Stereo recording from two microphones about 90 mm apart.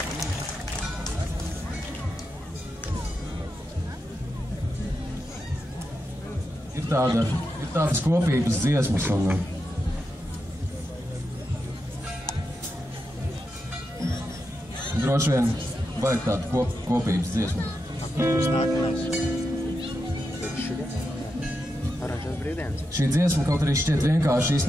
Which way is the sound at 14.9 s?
25° right (ahead or behind).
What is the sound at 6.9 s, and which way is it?
A man's voice, 30° right (ahead or behind).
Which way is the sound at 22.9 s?
30° right (ahead or behind).